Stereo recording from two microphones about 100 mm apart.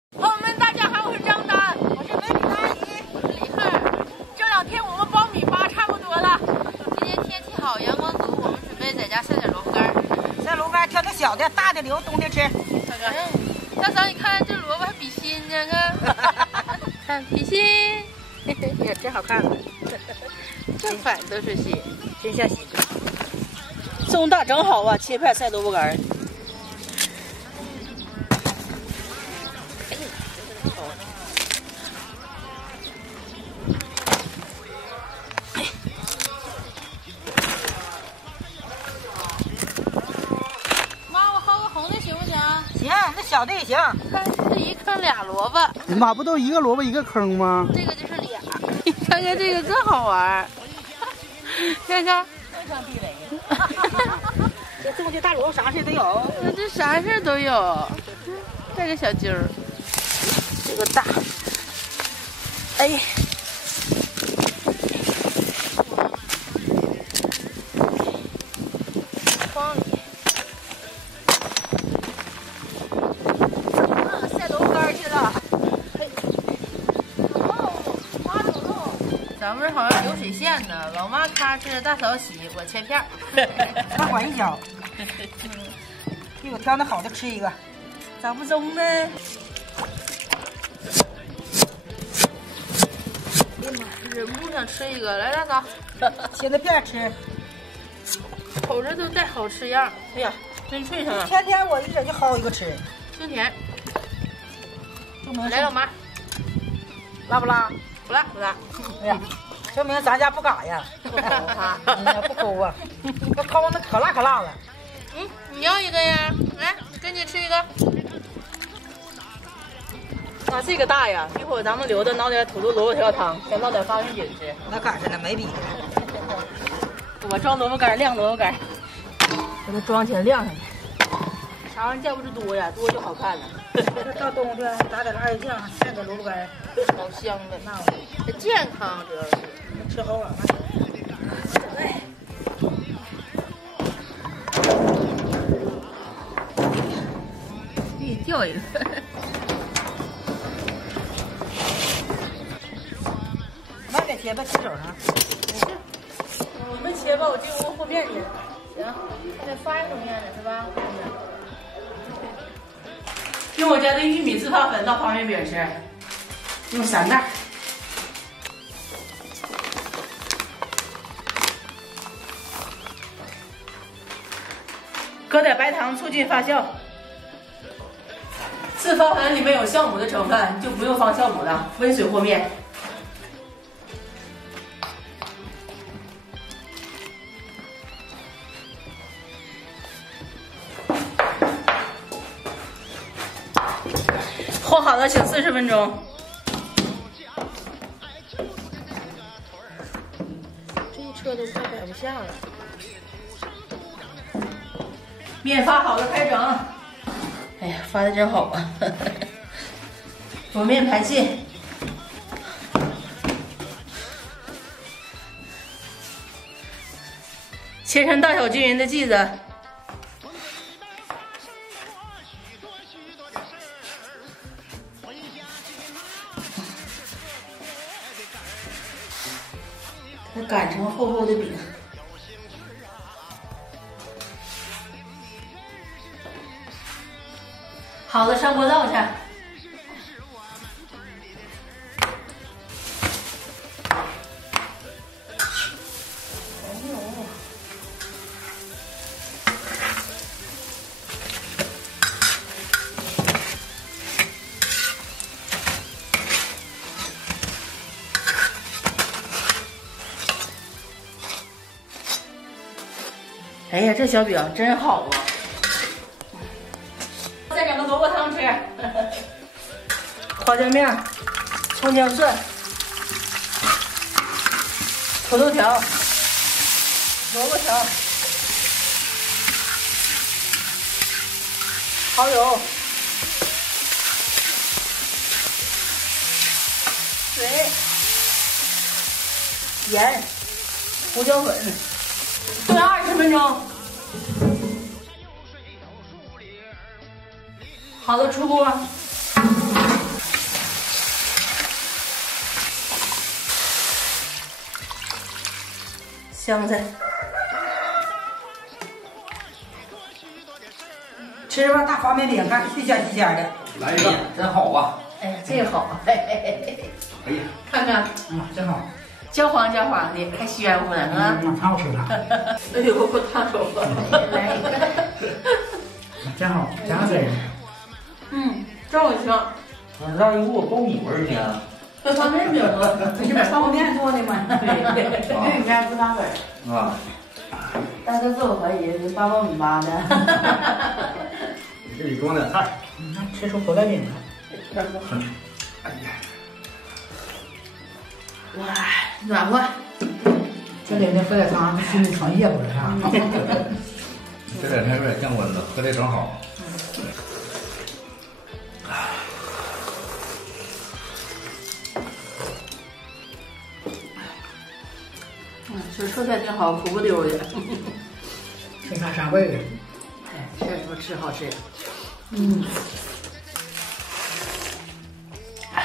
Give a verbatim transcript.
朋友们，大家好，我是张丹，我是美女阿姨，我是李贺。这两天我们苞米拔差不多了，今天天气好，阳光足，我们准备在家晒点萝卜干。晒萝卜干，挑点小的，大的留冬天吃。大哥，大嫂，你看这萝卜还比心呢，看，看比心，呀，真好看了，正反都是心，真像心。这么大正好啊，切片晒萝卜干。 行，那小的也行。看这一坑俩萝卜，妈不都一个萝卜一个坑吗？这个就是俩。你看看这个真好玩，看看。非常地雷。这种的大萝卜啥事都有。那这啥事都有。带个小揪儿，这个大。哎呀。 咱们这好像流水线呢，老妈咔哧，大嫂洗，我切片儿，她管一脚。给我挑那好的吃一个，咋不中呢？哎呀妈，忍不住想吃一个，来大嫂，切那片吃。瞅着都带好吃样，哎呀，真脆生啊！天天我一整就薅一个吃，清甜。来，老妈，辣不辣？ 不辣不辣，哎呀，证明咱家不嘎呀，不抠啊，不抠啊，要抠那可辣可辣了。嗯，你要一个呀？来，跟你吃一个。啊，这个大呀！一会儿咱们留着，闹点土豆萝卜条汤，再闹点发面饼吃。那赶上了，没比的。我装萝卜干，晾萝卜干，给它装起来晾上去。啥玩意见不是多呀？多就好看了。到冬天打点辣椒酱，晒点萝卜干。 好香的，那这健康主要是吃好晚饭。哎，给你掉一个。慢点切，别切手上。没事，你们切吧，我进屋和面去。行，还得发一口面呢，是吧？用我家的玉米自发粉烙方便饼吃。 用三袋，搁点白糖促进发酵。自发粉里面有酵母的成分，就不用放酵母了，温水和面。 和好了，请四十分钟。这一车都快摆不下了。面发好了，开整。哎呀，发的真好啊！煮面排气。 切成大小均匀的剂子，再擀成厚厚的饼。好了，上锅烙去。 哎呀，这小饼真好啊！再整个萝卜汤吃，花椒面、葱姜蒜、土豆条、萝卜条、蚝油、水、盐、胡椒粉。 炖二十分钟，好了，出锅。香菜，吃吧，大发面饼，看细香细香的。来一个，真好啊！哎呀，这个好啊！嘿嘿嘿嘿。哎呀，看看，嗯，真好。 焦黄焦黄的，还暄乎呢，啊！嗯，挺好吃的。哎呦，我烫手了。来一个，真好，真好吃。嗯，真好香。我让人给我爆米花去啊！这方便面吗？这是方便面做的吗？对，方便面不打粉。啊。大家自我怀疑是八宝米八的。这里装点菜。你看，吃出口袋饼来。哎呀。 哇，暖和！这里那喝点汤，心里藏热乎了啊！这两天有点降温了，喝的正好。嗯，吃蔬菜挺好，苦不溜的。清茶上味的。哎，这多吃好吃。嗯。哎。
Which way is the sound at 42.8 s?
5° left (ahead or behind).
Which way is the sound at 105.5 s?
15° right (ahead or behind).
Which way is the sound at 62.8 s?
20° left (ahead or behind).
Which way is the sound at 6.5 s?
55° right (ahead or behind).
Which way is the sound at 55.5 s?
50° right (ahead or behind).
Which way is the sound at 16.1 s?
5° right (ahead or behind).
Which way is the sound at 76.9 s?
70° right (ahead or behind).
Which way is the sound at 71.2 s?
5° right (ahead or behind).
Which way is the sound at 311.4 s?
5° right (ahead or behind).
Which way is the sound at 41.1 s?
65° left (ahead or behind).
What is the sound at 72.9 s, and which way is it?
Vehicle, 55° right (ahead or behind).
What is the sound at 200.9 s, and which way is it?
Chopping, centre (ahead or behind).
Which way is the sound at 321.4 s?
15° right (ahead or behind).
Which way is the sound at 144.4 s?
5° right (ahead or behind).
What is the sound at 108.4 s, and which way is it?
Speech, 10° right (ahead or behind).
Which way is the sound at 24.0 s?
10° left (ahead or behind).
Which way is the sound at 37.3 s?
15° left (ahead or behind).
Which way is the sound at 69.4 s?
5° left (ahead or behind).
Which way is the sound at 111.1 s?
30° right (ahead or behind).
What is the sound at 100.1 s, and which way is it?
Speech, 5° left (ahead or behind).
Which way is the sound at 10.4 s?
Centre (ahead or behind).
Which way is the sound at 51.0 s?
10° left (ahead or behind).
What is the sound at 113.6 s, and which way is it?
Speech, 10° left (ahead or behind).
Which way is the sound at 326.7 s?
Centre (ahead or behind).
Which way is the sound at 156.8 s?
30° left (ahead or behind).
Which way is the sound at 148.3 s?
15° left (ahead or behind).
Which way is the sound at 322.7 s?
10° right (ahead or behind).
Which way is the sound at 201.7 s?
5° left (ahead or behind).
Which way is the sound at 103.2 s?
10° right (ahead or behind).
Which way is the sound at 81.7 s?
15° right (ahead or behind).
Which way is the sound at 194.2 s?
Centre (ahead or behind).